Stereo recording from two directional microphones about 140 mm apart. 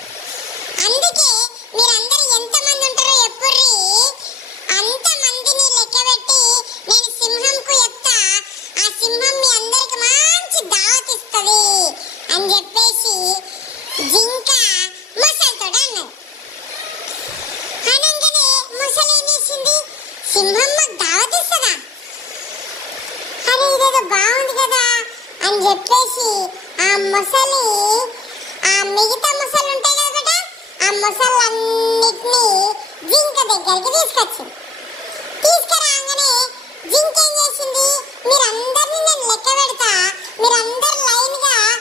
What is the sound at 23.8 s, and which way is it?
A child's voice, centre (ahead or behind).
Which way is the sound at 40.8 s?
30° left (ahead or behind).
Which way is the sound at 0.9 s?
5° right (ahead or behind).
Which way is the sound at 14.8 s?
5° right (ahead or behind).